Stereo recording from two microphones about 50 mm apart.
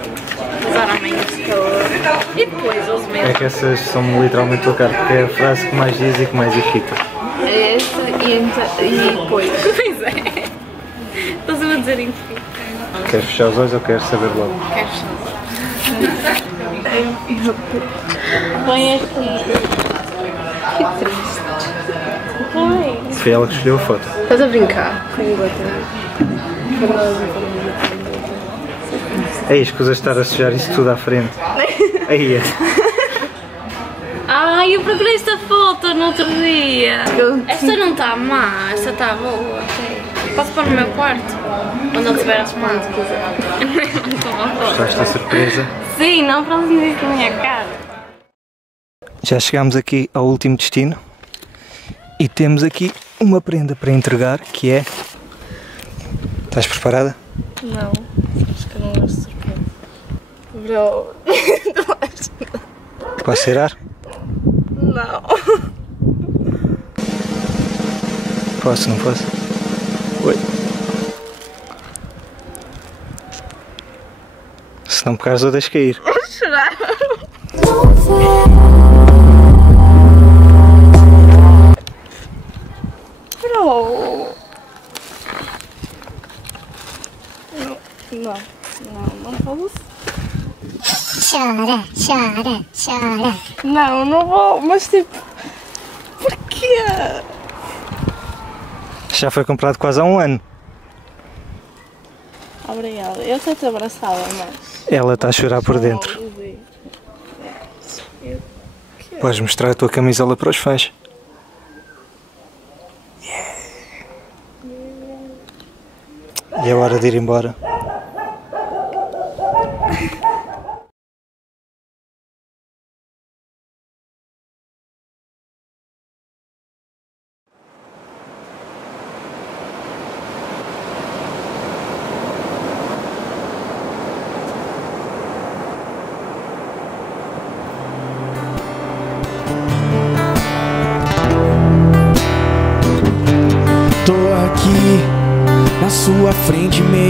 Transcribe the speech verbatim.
Usar amanhã de calor. E depois os meus. É que essas são literalmente o carro, porque é a frase que mais diz e que mais irrita. É essa e, e depois. Pois é. Estás a dizer em que? Queres fechar os olhos ou queres saber logo? Quero fechar os olhos. Põe aqui. Que triste. Ai. Foi ela que escolheu a foto. Estás a brincar? Ei, escusa estar a sujar isso tudo à frente. Aí é. Ai, eu procurei esta foto no outro dia. Esta não está má, esta está boa. Posso pôr no meu quarto? Onde ele tiver as plantas, quiser. Gostaste da surpresa? Sim, não para dizer isso na minha cara. Já chegámos aqui ao último destino e temos aqui uma prenda para entregar que é... Estás preparada? Não, acho que eu não gosto de surpresa. Bro, não acho. Posso cheirar? Não. Posso, não posso? Oi. Se não pegares eu deixo cair. Vou chorar. Bro. Não, não, não, não posso. Chora, chora, chora. Não, não vou, mas tipo... Porquê? Já foi comprado quase há um ano. Obrigada, eu sei-te abraçada, mas... Ela está a chorar por dentro. Podes mostrar a tua camisola para os fãs. Yeah. E é hora de ir embora. Tô aqui na sua frente meio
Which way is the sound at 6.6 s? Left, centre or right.
Left.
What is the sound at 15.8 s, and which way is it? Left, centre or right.
Speech, centre.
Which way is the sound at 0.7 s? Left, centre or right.
Left.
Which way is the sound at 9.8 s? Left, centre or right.
Centre.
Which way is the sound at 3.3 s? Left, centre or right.
Left.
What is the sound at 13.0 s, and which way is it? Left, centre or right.
Speech, left.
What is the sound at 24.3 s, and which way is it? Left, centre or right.
A woman's voice, centre.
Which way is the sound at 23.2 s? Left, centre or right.
Left.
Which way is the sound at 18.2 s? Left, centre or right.
Centre.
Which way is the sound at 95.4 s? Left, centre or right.
Centre.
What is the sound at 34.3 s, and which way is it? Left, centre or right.
A woman's voice, centre.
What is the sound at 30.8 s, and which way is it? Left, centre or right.
Speech, left.